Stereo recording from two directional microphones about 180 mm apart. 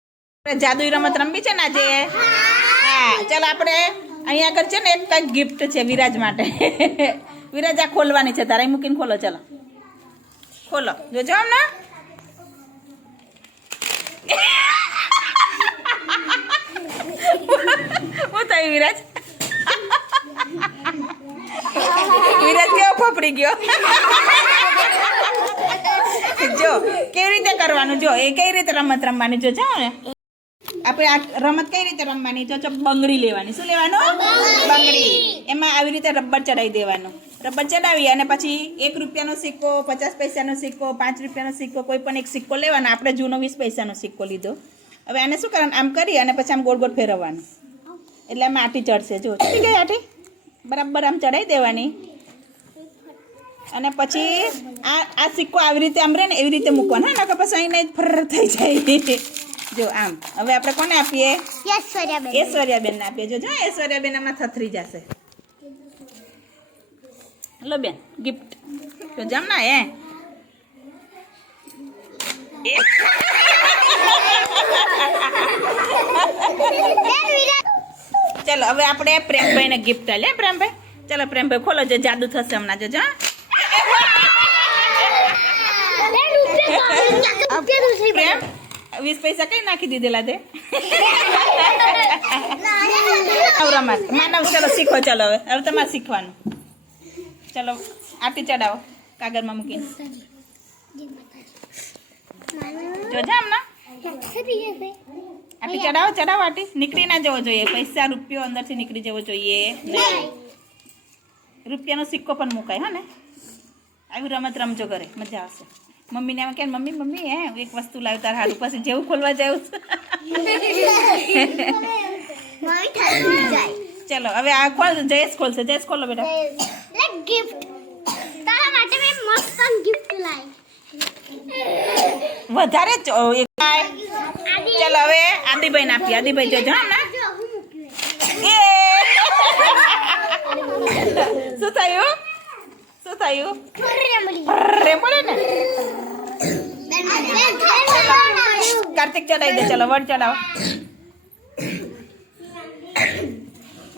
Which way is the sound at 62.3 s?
35° right (ahead or behind).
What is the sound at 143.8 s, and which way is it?
A child's voice, 55° left (ahead or behind).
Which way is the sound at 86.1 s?
60° left (ahead or behind).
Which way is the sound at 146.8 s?
45° right (ahead or behind).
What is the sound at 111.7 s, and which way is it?
A woman's voice, 5° right (ahead or behind).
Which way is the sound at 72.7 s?
55° left (ahead or behind).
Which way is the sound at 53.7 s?
40° right (ahead or behind).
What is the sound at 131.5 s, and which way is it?
A child's voice, 55° right (ahead or behind).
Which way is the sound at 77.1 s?
40° left (ahead or behind).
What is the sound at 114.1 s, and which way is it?
A woman's voice, 5° right (ahead or behind).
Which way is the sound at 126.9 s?
30° left (ahead or behind).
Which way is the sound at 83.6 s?
5° right (ahead or behind).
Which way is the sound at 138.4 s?
10° right (ahead or behind).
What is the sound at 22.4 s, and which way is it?
Speech, 5° left (ahead or behind).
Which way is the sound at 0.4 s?
5° left (ahead or behind).